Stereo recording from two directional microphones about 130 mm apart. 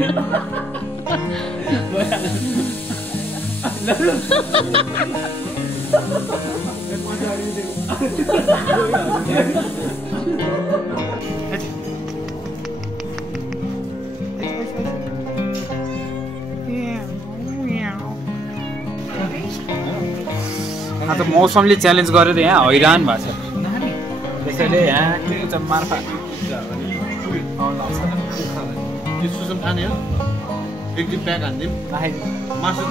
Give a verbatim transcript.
आज मौसमले च्यालेन्ज गरेर यहाँ हैरान भएको छ त्यसैले यहाँ के छ मार्फा के सुसुम खाने हो एक दिन प्याक हान्दिम मासु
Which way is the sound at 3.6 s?
15° left (ahead or behind).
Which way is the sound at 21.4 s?
Centre (ahead or behind).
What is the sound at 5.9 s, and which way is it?
Music, 15° left (ahead or behind).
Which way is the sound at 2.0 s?
15° left (ahead or behind).